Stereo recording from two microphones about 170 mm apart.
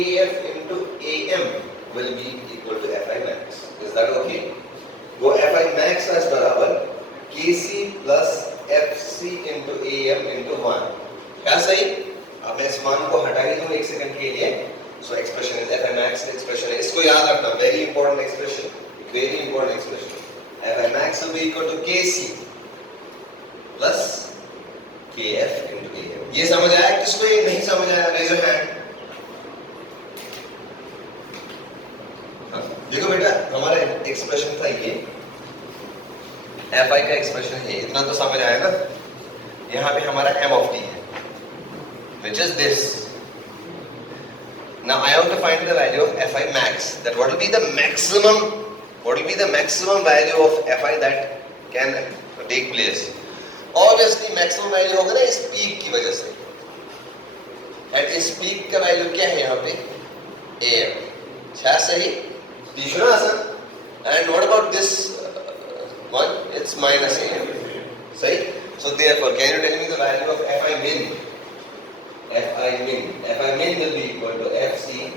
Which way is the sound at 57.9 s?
30° right (ahead or behind).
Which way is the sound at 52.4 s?
5° right (ahead or behind).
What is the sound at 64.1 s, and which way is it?
A man's voice, 30° right (ahead or behind).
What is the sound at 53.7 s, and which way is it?
A man's voice, 25° right (ahead or behind).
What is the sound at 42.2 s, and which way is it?
A man's voice, 5° right (ahead or behind).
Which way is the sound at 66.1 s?
25° right (ahead or behind).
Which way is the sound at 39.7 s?
10° right (ahead or behind).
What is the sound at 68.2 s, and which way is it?
A man's voice, 30° right (ahead or behind).